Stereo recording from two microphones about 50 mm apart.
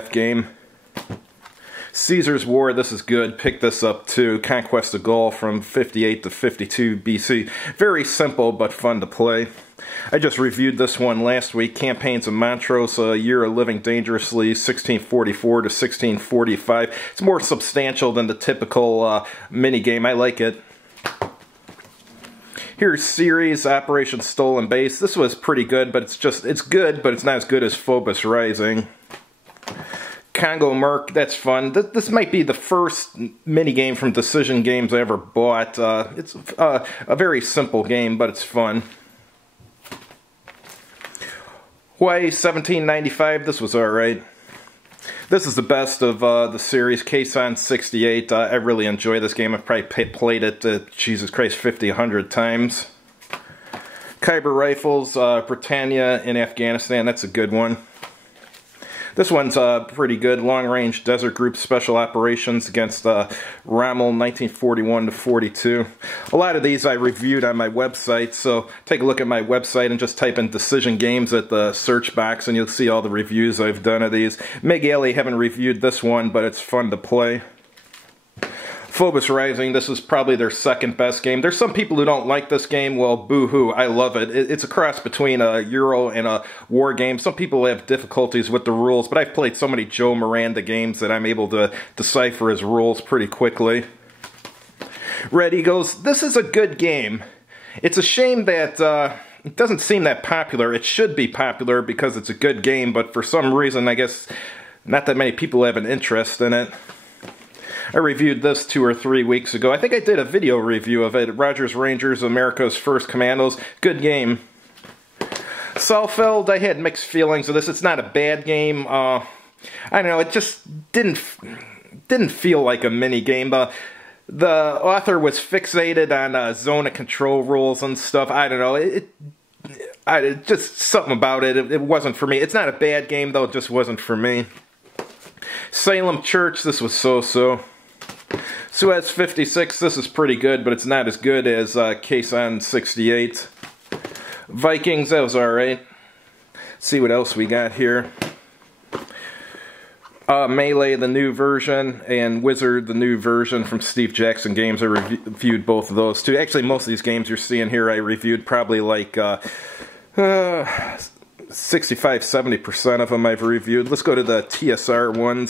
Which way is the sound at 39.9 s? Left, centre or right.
Left.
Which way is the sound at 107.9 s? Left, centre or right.
Left.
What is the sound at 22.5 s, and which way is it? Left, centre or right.
Speech, left.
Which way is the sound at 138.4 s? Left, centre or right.
Left.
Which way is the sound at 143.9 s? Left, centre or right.
Centre.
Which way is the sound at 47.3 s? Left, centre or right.
Left.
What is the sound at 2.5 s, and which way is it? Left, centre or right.
Speech, left.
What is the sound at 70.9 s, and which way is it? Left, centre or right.
Speech, left.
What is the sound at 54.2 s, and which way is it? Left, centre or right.
Speech, left.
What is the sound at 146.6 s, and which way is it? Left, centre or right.
Speech, left.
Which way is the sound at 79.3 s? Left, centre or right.
Left.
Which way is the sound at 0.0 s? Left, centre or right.
Left.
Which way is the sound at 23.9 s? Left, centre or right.
Left.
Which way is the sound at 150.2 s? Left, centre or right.
Left.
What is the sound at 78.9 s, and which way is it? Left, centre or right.
Speech, left.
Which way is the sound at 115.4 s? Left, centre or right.
Left.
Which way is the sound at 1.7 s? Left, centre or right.
Left.